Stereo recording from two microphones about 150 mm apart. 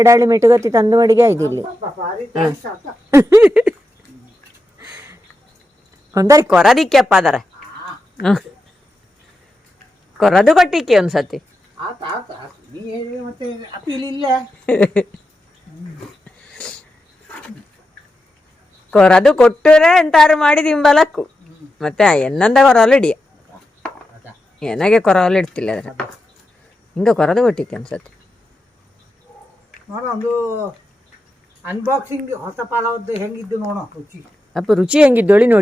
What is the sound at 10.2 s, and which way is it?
A woman's voice, centre (ahead or behind).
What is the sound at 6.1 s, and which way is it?
A woman's voice, 20° right (ahead or behind).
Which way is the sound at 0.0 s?
20° right (ahead or behind).